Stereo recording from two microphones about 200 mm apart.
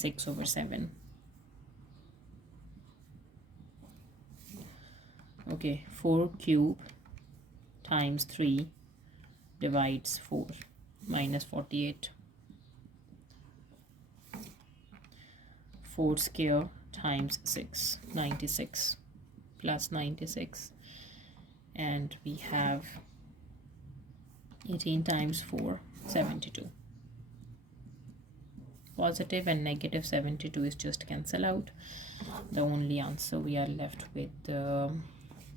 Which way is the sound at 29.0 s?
40° right (ahead or behind).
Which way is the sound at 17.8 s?
35° right (ahead or behind).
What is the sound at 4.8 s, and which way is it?
Snort, 30° right (ahead or behind).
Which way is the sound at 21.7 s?
35° right (ahead or behind).